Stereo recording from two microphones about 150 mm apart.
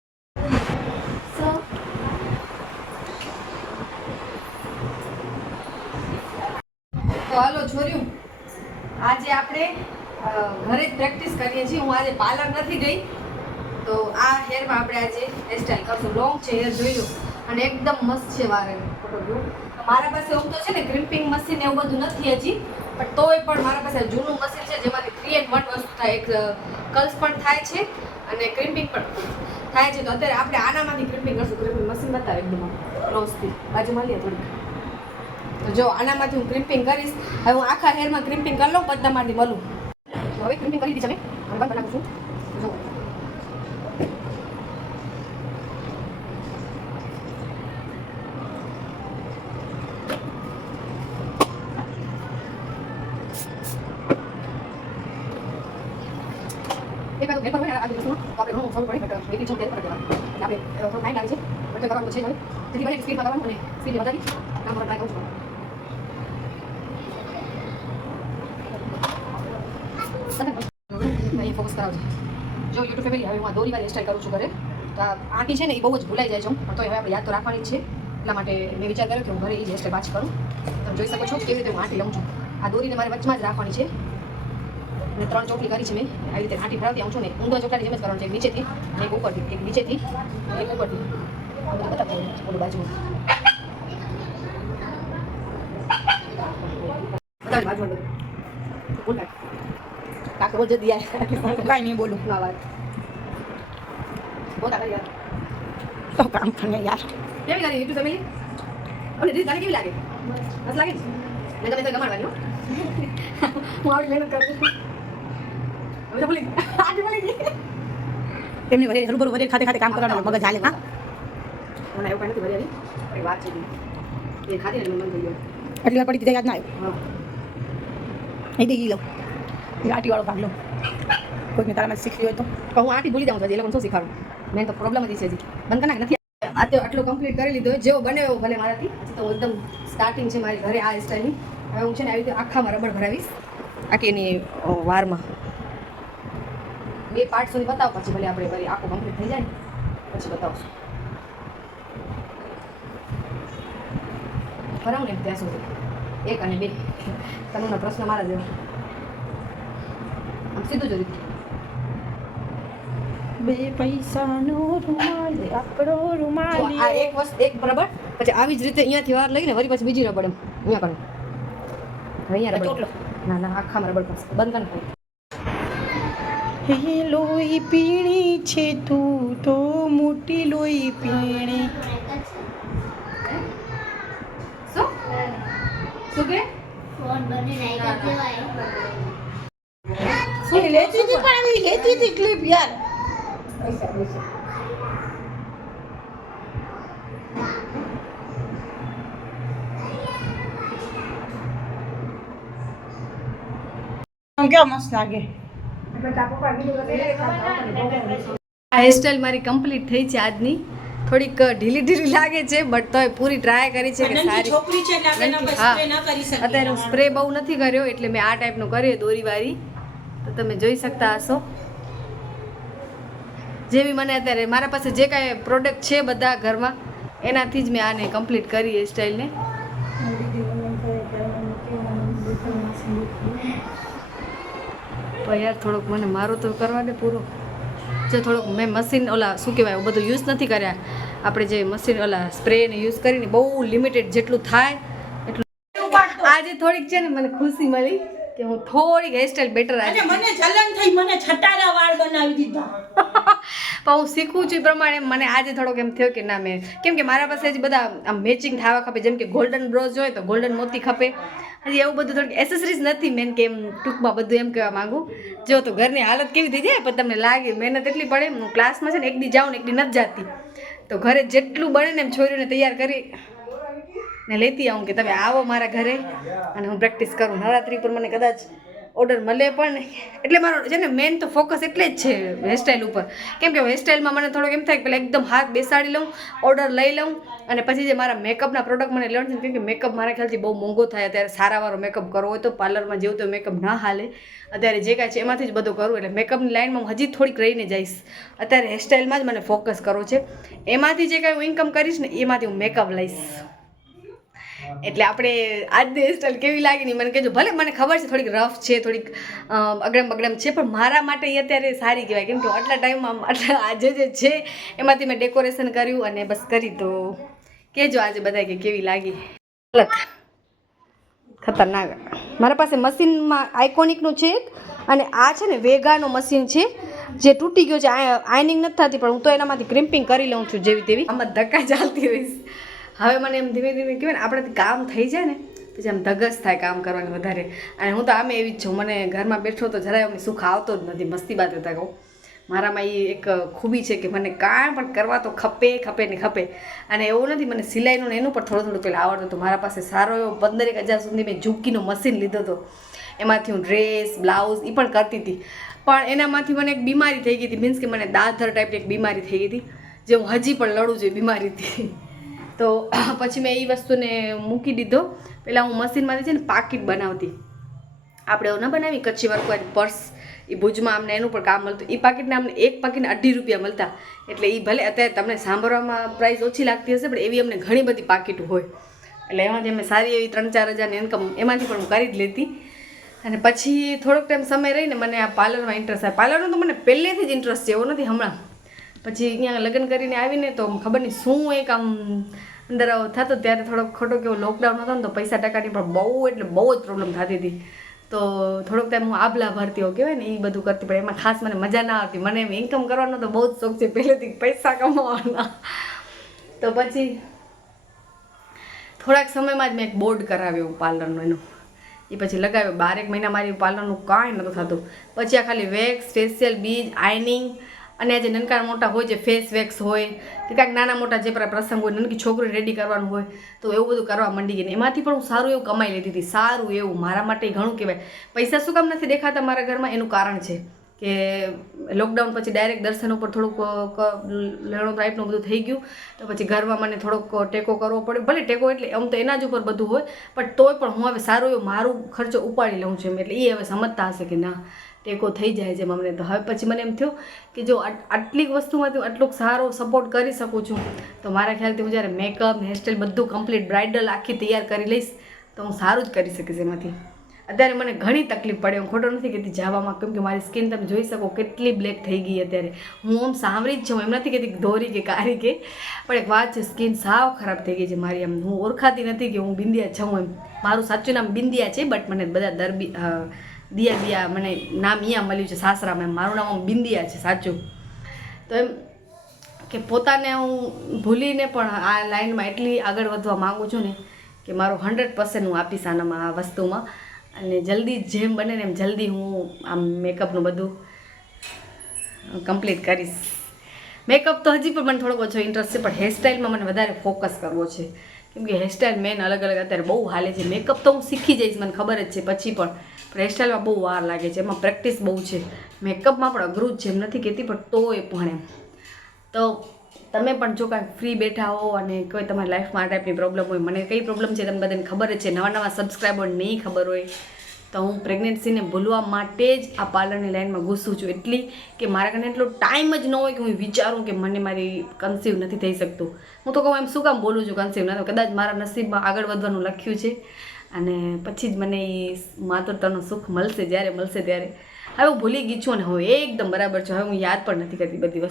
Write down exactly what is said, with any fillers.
So તો હાલો છોર્યું, આજે આપણે ઘરે જ પ્રેક્ટિસ કરીએ છીએ. હું આજે પાર્લર નથી ગઈ, તો આ હેરમાં આપણે આજે હેરસ્ટાઈલ કરશું. લોંગ છે હેર, જોઈ લો, અને એકદમ મસ્ત છે વારે ફોટો જો. મારા પાસે હું તો છે ને ક્રિમ્પિંગ મશીન એવું બધું નથી હજી, પણ તોય પણ મારા પાસે જૂનું મશીન છે જેમાંથી થ્રી એન્ડ વન વસ્તુ થાય. એક કર્લ્સ પણ થાય છે અને ક્રિમ્પિંગ પણ થાય છે. તો અત્યારે આપણે આનામાંથી ક્રિમ્પિંગ કરશું. ક્રિમ્પિંગ મશીન બતાવે એકદમ ક્લોઝથી, બાજુમાં લઈએ થોડીક. તો જો આનામાંથી હું ક્રિમ્પિંગ કરીશ. હવે હું આખા હેરમાં ક્રિમ્પિંગ કરી લઉં, પછી તમારથી મળું. હવે ક્રિમ્પિંગ કરી દીધી છે મેં, હવે બંધ નાખું છું. જો એક વાર વેપાર હોય આ વસ્તુ તો આપણે ઘણું સમજ પડે, બટ વેટી છે ત્યારે પર દેવા આપણે થોડો ટાઈમ લાગે છે, બટ કરવાનું છે. હવે જેથી બને સ્પીડ કરવાનું અને સ્પીડ વધારી કામ પર ટ્રાય કરું છું. અહીં ફોકસ કરાવજો. જો યુટ્યુબ ફેમિલી, હવે હું આ દોરી વાળી હેરસ્ટાઈલ કરું છું ઘરે. તો આ આંટી છે ને એ બહુ જ ભૂલાઈ જાય છે, પણ તો હવે આપણે યાદ તો રાખવાની જ છે. એટલા માટે મેં વિચાર કર્યો કે હું ઘરે એ જ હેરસ્ટાઈલ પાછી કરું. તમે જોઈ શકો છો કેવી રીતે હું આંટી લઉં છું. આ દોરીને મારે વચમાં જ રાખવાની છે. અને ત્રણ ચોટલી કરી છે મેં. આવી રીતે આંટી ફરાવતી આવું છું ને, ઊંધા ચોટલાની જેમ જ કરવાનું છે. એક નીચેથી અને એક ઉપરથી, એક નીચેથી એક ઉપરથી. બતાવતા ઓલું બાજુ બતાવી બાજુ બોલ કાકરો જ દિયા કાંઈ નહીં બોલું ના વાત બોતા યાર તો કામ કરે યાર. કેવી લાગે યુટ્યુબ ફેમિલી? અને રીત તને કેવી લાગે? મસ્ત લાગે ને? મેં તમે તો ગમાડવાની હો. હું આવી મહેનત કરું છું. હવે તો બોલી આજે બોલી ગઈ એમની વડે હરુભર વડે ખાતે ખાતે કામ કરવાનું મગજ હાલે. હા મને એવું કાંઈ નથી વડે આવી વાત છે એ ખાતી ને મન થઈ ગયો એટલી વાર પડી યાદ ના આવ્યું. હા એ દે ગઈ લો આંટી વાળો ભાગ લો. કોઈને તારામાં શીખવી હોય તો હું આંટી ભૂલી જાઉં છું. એ લોકોને શું શીખવાડું? મેં તો પ્રોબ્લેમ જ છે હજી. બંધ કરના નથી આ તો આટલું કમ્પ્લીટ કરી લીધું. જેવો બને એવો ભલે મારાથી. તો એકદમ સ્ટાર્ટિંગ છે મારી ઘરે આ હેરસ્ટાઈલની. હવે હું છે ને આવી રીતે આખામાં રબડ ભરાવીશ આખી એની વારમાં. બે પાર્ટ સુધી બતાવો, પછી ભલે આપણે ભલે આખું કમ્પ્લીટ થઈ જાય પછી બતાવશું. કરાવું ને ત્યાં સુધી એક અને બે. તમને પ્રશ્ન મારા જેવો આમ સીધું જ રીતે. બે પૈસાનો રૂમાલ આપણો રૂમાલ. આ એક વસ્તુ એક બરાબર, પછી આવી જ રીતે અહીંયાથી વાર લઈને વળી પછી બીજી રબડ એમ અહીંયા કરો. અહીંયા રબડ ના ના આખામાં રબડ કરશે. બંધ કર ખાઈ. હે લોહી પીણી છે તું તો મોટી લોહી પીણી. શું શું કે ફોન બને નાઈકા કહેવાય. શું લેતી હતી પણ આવી લેતી હતી ક્લિપ યાર. પૈસા પૈસા કેવા મસ્ત લાગે. આ હેરસ્ટાઈલ મારી કમ્પ્લીટ થઈ છે આજની. થોડીક ઢીલી ઢીલી લાગે છે, બટ તોય પૂરી ટ્રાય કરી છે કે સારી છોકરી છે. હા અત્યારે હું સ્પ્રે બહુ નથી કર્યો એટલે મેં આ ટાઈપનું કર્યો દોરીવાળી. તો તમે જોઈ શકતા હશો. જેવી મને અત્યારે મારા પાસે જે કાંઈ પ્રોડક્ટ છે બધા ઘરમાં એનાથી જ મેં આને કમ્પ્લીટ કરી હેરસ્ટાઈલને. તો યાર થોડોક મને મારો તો કરવા દે પૂરો. જે થોડોક મેં મશીન ઓલા શું કહેવાય બધું યુઝ નથી કર્યા. આપણે જે મશીન ઓલા સ્પ્રેને યુઝ કરીને બહુ લિમિટેડ જેટલું થાય એટલું. આજે થોડીક છે ને મને ખુશી મળી કે હું થોડીક હેરસ્ટાઈલ બેટર આવી. મને જલન થઈ, મને છટારા વાળ બનાવી દીધા. પણ હું શીખું છું એ પ્રમાણે મને આજે થોડોક એમ થયો કે ના મેં કેમ કે મારા પાસે હજી બધા આમ મેચિંગ થવા ખપે. જેમ કે ગોલ્ડન બ્રોઝ હોય તો ગોલ્ડન મોતી ખપે. હજી એવું બધું થોડીક એસેસરીઝ નથી મેન કે એમ ટૂંકમાં બધું એમ કહેવા માગું. જો તો ઘરની હાલત કેવી થઈ જાય પણ તમને લાગે મહેનત એટલી પડે. હું ક્લાસમાં છે ને એક દી જાઉં ને એક દી નથી જતી. તો ઘરે જેટલું બને ને એમ છોરીઓને તૈયાર કરી ને લેતી આવું કે તમે આવો મારા ઘરે અને હું પ્રેક્ટિસ કરું. નવરાત્રિ પર મને કદાચ ઓર્ડર મળે પણ એટલે મારો છે ને મેન તો ફોકસ એટલે જ છે હેરસ્ટાઈલ ઉપર. કેમ કે હેરસ્ટાઈલમાં મને થોડોક એમ થાય કે પેલા એકદમ હાથ બેસાડી લઉં, ઓર્ડર લઈ લઉં અને પછી જે મારા મેકઅપના પ્રોડક્ટ મને લેવાનું છે. કેમ કે મેકઅપ મારા ખ્યાલથી બહુ મોંઘો થાય. અત્યારે સારાવાળો મેકઅપ કરવો હોય તો પાર્લરમાં જેવું તો મેકઅપ ના હાલે. અત્યારે જે કાંઈ છે એમાંથી જ બધું કરવું. એટલે મેકઅપની લાઇનમાં હું હજી થોડીક રહીને જઈશ. અત્યારે હેરસ્ટાઈલમાં જ મને ફોકસ કરવું છે. એમાંથી જે કાંઈ હું ઇન્કમ કરીશ ને એમાંથી હું મેકઅપ લઈશ. એટલે આપણે આજની હેરસ્ટાઈલ કેવી લાગી નહીં મને કહેજો. ભલે મને ખબર છે થોડીક રફ છે, થોડીક અગડમ બગડમ છે, પણ મારા માટે એ અત્યારે સારી કહેવાય. કેમ કે આટલા ટાઈમમાં આટલા આજે જે છે એમાંથી મેં ડેકોરેશન કર્યું અને બસ કરી. તો કહેજો આજે બધા કે કેવી લાગી. ખતરનાક. મારા પાસે મશીનમાં આઇકોનિકનું છે એક, અને આ છે ને વેગાનો મશીન છે જે તૂટી ગયો છે. આયનિંગ નથી થતી પણ હું તો એનામાંથી ક્રિમ્પિંગ કરી લઉં છું જેવી તેવી. આમાં ધક્કા ચાલતી રહીશ. હવે મને એમ ધીમે ધીમે કહેવાય ને આપણાથી કામ થઈ જાય ને પછી આમ ધગસ થાય કામ કરવાની વધારે. અને હું તો આમે એવી જ છું. મને ઘરમાં બેઠો તો જરાય અમને સુખ આવતો જ નથી. મસ્તી બાત હતા કહું. મારામાં એ એક ખૂબી છે કે મને કાંઈ પણ કરવા તો ખપે ખપે ને ખપે. અને એવું નથી મને સિલાઈનું ને એનું પણ થોડું થોડું પહેલાં આવડતું હતું. મારા પાસે સારો એવો પંદર એક હજાર સુધી મેં ઝૂકીનો મશીન લીધો હતો. એમાંથી હું ડ્રેસ, બ્લાઉઝ એ પણ કરતી હતી. પણ એનામાંથી મને એક બીમારી થઈ ગઈ હતી. મીન્સ કે મને દાદર ટાઈપની એક બીમારી થઈ ગઈ હતી જે હું હજી પણ લડું છું એ બીમારીથી. તો પછી મેં એ વસ્તુને મૂકી દીધો. પહેલાં હું મશીનમાંથી છે ને પાકીટ બનાવતી. આપણે એવું ના બનાવી કચ્છી વર્ક પર્સ, એ ભુજમાં અમને એનું પણ કામ મળતું. એ પાકીટને અમને એક પાકીટને અઢી રૂપિયા મળતા. એટલે એ ભલે અત્યારે તમને સાંભળવામાં પ્રાઇસ ઓછી લાગતી હશે પણ એવી અમને ઘણી બધી પાકીટો હોય. એટલે એમાંથી અમે સારી એવી ત્રણ ચાર હજારની ઇન્કમ એમાંથી પણ હું કરી જ લેતી. અને પછી થોડોક ટાઈમ સમય રહીને મને આ પાર્લરમાં ઇન્ટરેસ્ટ આવે. પાર્લરનો તો મને પહેલેથી જ ઇન્ટરેસ્ટ છે, એવો નથી હમણાં. પછી અહીંયા લગ્ન કરીને આવીને તો ખબર નહીં શું એક આમ અંદર થતો. ત્યારે થોડોક ખોટો કેવો લોકડાઉન હતો ને તો પૈસા ટકાની પણ બહુ એટલે બહુ જ પ્રોબ્લેમ થતી હતી. તો થોડોક ટાઈમ હું આભલા ભરતી હોઉં કહેવાય ને એ બધું કરતી. પણ એમાં ખાસ મને મજા ના આવતી. મને એમ ઇન્કમ કરવાનો તો બહુ જ શોખ છે પહેલેથી, પૈસા કમાવાના. તો પછી થોડાક સમયમાં જ મેં એક બોર્ડ કરાવ્યો પાર્લરનો. એનો એ પછી લગાવ્યો. બારેક મહિના મારી પાર્લરનું કાંઈ નહોતું થતું. પછી આ ખાલી વેક્સ, ફેશિયલ, બીજ, આયનિંગ અને જે નનકા મોટા હોય જે ફેસ વેક્સ હોય કે કાંઈક નાના મોટા જે પ્રસંગ હોય, નનકી છોકરીને રેડી કરવાનું હોય તો એવું બધું કરવા માંડી ગઈ. એમાંથી પણ હું સારું એવું કમાઈ લેતી હતી. સારું એવું મારા માટે ઘણું કહેવાય. પૈસા શું કામ નથી દેખાતા મારા ઘરમાં એનું કારણ છે કે લોકડાઉન પછી ડાયરેક્ટ દર્શન ઉપર થોડુંક લેણું ટાઈપનું બધું થઈ ગયું. તો પછી ઘરમાં મને થોડોક ટેકો કરવો પડે. ભલે ટેકો એટલે આમ તો એના જ ઉપર બધું હોય પણ તોય પણ હું હવે સારું એવું મારું ખર્ચો ઉપાડી લઉં છું. એટલે એ હવે સમજતા હશે કે ના ટેકો થઈ જાય છે અમને. તો હવે પછી મને એમ થયું કે જો આટલી વસ્તુમાંથી હું આટલું સારો સપોર્ટ કરી શકું છું તો મારા ખ્યાલથી હું જ્યારે મેકઅપ, હેરસ્ટાઈલ બધું કમ્પ્લીટ બ્રાઇડલ આખી તૈયાર કરી લઈશ તો હું સારું જ કરી શકીશ એમાંથી. અત્યારે મને ઘણી તકલીફ પડે. હું ખોટો નથી કહેતી જવામાં. કેમ કે મારી સ્કિન તમે જોઈ શકો કેટલી બ્લેક થઈ ગઈ અત્યારે. હું આમ સાંભળી જ છું, એમ નથી કહેતી ધોરી કે કારી કે, પણ એક વાત છે સ્કિન સાવ ખરાબ થઈ ગઈ છે મારી. આમ હું ઓળખાતી નથી કે હું બિંદિયા છું. એમ મારું સાચું નામ બિંદિયા છે બટ મને બધા દરબી દિયા દિયા મને નામ અહીંયા મળ્યું છે સાસરામાં. મારું નામ આમ બિંદિયા છે સાચું. તો એમ કે પોતાને હું ભૂલીને પણ આ લાઈનમાં એટલી આગળ વધવા માગું છું ને કે મારું હંડ્રેડ પર્સન્ટ હું આપીશ આનામાં, આ વસ્તુમાં. અને જલ્દી જેમ બને ને એમ જલ્દી હું આમ મેકઅપનું બધું કમ્પ્લીટ કરીશ. મેકઅપ તો હજી પણ મને થોડોક ઓછો ઇન્ટરેસ્ટ છે પણ હેરસ્ટાઈલમાં મને વધારે ફોકસ કરવો છે. કેમ કે હેરસ્ટાઈલ મેન અલગ અલગ અત્યારે બહુ હાલે છે. મેકઅપ તો હું શીખી જઈશ મને ખબર જ છે પછી પણ પણ હેરસ્ટાઈલમાં બહુ વાર લાગે છે. એમાં પ્રેક્ટિસ બહુ છે. મેકઅપમાં પણ અઘરું જ છે એમ નથી કહેતી પણ તોય પણ એમ. તો તમે પણ જો કાંઈક ફ્રી બેઠા હો અને કોઈ તમારી લાઈફમાં આ ટાઈપની પ્રોબ્લેમ હોય, મને કઈ પ્રોબ્લેમ છે તમને બધાને ખબર જ છે, નવા નવા સબસ્ક્રાઈબર નહીં ખબર હોય તો હું પ્રેગ્નન્સીને ભૂલવા માટે જ આ પાર્લરની લાઈનમાં ઘૂસું છું. એટલી કે મારા કને એટલો ટાઈમ જ ન હોય કે હું વિચારું કે મને મારી કન્સીવ નથી થઈ શકતું. હું તો કહું એમ શું કામ બોલું છું કન્સીવ નથી, કદાચ મારા નસીબમાં આગળ વધવાનું લખ્યું છે અને પછી જ મને એ માતૃત્વનું સુખ મળશે જ્યારે મળશે ત્યારે. હવે હું ભૂલી ગઈ છું અને હવે એકદમ બરાબર છું. હવે હું યાદ પણ નથી કરતી બધી વસ્તુ.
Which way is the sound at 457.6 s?
Centre (ahead or behind).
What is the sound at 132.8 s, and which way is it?
A woman's voice, 50° right (ahead or behind).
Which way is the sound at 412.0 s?
Centre (ahead or behind).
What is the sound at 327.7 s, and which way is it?
A woman's voice, 10° left (ahead or behind).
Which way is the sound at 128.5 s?
5° left (ahead or behind).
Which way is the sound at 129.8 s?
10° right (ahead or behind).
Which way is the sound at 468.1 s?
Centre (ahead or behind).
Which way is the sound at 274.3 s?
Centre (ahead or behind).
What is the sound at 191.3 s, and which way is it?
A child's voice, 40° right (ahead or behind).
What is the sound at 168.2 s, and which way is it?
A woman's voice, 50° left (ahead or behind).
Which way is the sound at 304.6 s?
Centre (ahead or behind).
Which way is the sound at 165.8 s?
20° right (ahead or behind).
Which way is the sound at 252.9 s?
10° left (ahead or behind).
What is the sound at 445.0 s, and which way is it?
A woman's voice, 5° right (ahead or behind).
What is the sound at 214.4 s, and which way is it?
A woman's voice, 90° left.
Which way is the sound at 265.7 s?
50° left (ahead or behind).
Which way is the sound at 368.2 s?
5° left (ahead or behind).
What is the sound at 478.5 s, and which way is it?
A woman's voice, centre (ahead or behind).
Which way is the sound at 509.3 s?
Centre (ahead or behind).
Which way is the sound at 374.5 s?
Centre (ahead or behind).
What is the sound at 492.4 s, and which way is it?
Speech, centre (ahead or behind).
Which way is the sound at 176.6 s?
5° right (ahead or behind).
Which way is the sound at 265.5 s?
40° left (ahead or behind).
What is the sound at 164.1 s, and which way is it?
Female singing, 10° right (ahead or behind).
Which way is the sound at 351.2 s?
Centre (ahead or behind).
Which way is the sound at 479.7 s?
5° right (ahead or behind).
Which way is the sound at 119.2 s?
25° right (ahead or behind).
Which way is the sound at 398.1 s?
Centre (ahead or behind).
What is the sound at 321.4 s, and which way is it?
A woman's voice, 10° left (ahead or behind).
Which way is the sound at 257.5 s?
Centre (ahead or behind).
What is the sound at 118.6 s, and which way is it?
A woman's voice, 10° right (ahead or behind).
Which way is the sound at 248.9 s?
Centre (ahead or behind).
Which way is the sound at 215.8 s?
90° left.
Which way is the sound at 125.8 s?
5° left (ahead or behind).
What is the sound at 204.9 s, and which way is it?
A woman's voice, 10° right (ahead or behind).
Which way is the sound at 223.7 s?
Centre (ahead or behind).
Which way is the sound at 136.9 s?
75° right (ahead or behind).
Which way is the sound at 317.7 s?
Centre (ahead or behind).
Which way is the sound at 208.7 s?
Centre (ahead or behind).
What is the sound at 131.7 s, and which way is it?
A woman's voice, 20° right (ahead or behind).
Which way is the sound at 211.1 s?
5° left (ahead or behind).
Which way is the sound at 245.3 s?
Centre (ahead or behind).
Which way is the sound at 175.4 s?
Centre (ahead or behind).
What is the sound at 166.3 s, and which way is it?
Speech, centre (ahead or behind).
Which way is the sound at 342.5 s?
5° left (ahead or behind).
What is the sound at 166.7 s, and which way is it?
A woman's voice, 25° left (ahead or behind).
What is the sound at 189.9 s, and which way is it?
Children playing, centre (ahead or behind).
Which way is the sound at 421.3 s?
5° right (ahead or behind).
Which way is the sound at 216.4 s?
10° left (ahead or behind).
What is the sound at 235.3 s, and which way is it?
A woman's voice, 5° right (ahead or behind).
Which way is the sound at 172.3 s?
20° left (ahead or behind).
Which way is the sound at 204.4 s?
Centre (ahead or behind).